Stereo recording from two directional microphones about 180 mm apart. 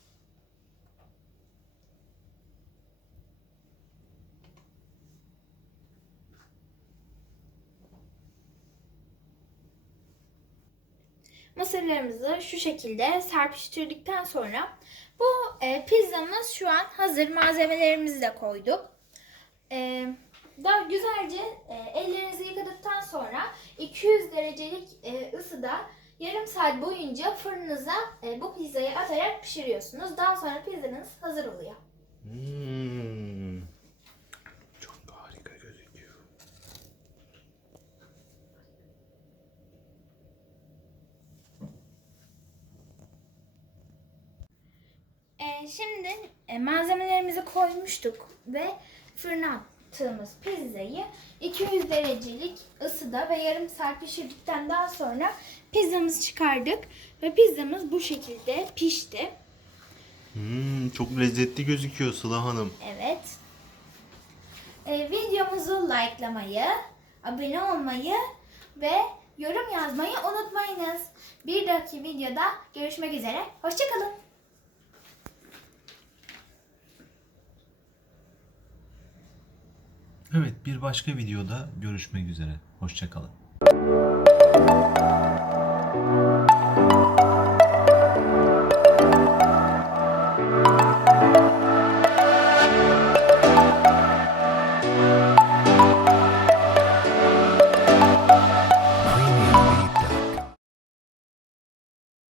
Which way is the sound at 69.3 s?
15° right (ahead or behind).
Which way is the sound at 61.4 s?
5° right (ahead or behind).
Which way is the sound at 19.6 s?
45° right (ahead or behind).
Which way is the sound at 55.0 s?
45° right (ahead or behind).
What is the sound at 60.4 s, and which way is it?
Speech, centre (ahead or behind).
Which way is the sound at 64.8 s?
15° right (ahead or behind).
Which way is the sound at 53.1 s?
20° right (ahead or behind).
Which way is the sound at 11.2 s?
40° right (ahead or behind).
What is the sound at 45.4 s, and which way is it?
Child singing, 45° right (ahead or behind).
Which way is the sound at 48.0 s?
60° right (ahead or behind).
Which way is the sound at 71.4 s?
15° right (ahead or behind).